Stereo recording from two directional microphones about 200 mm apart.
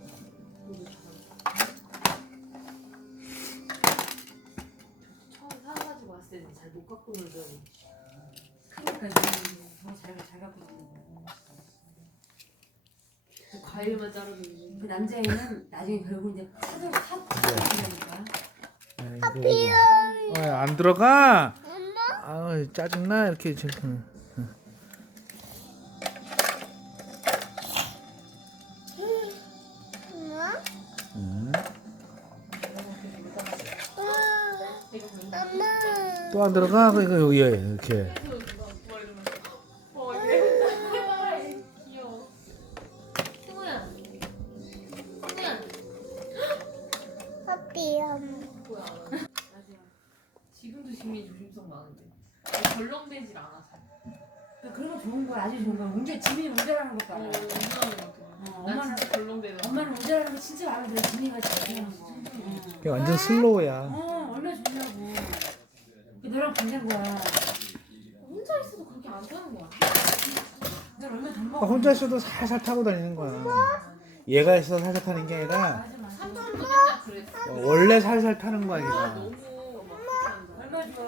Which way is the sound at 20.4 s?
5° right (ahead or behind).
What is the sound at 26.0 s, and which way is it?
Music, centre (ahead or behind).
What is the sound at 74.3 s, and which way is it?
Speech, 15° right (ahead or behind).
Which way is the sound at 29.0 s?
30° right (ahead or behind).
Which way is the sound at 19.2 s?
25° right (ahead or behind).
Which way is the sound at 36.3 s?
15° right (ahead or behind).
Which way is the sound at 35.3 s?
40° right (ahead or behind).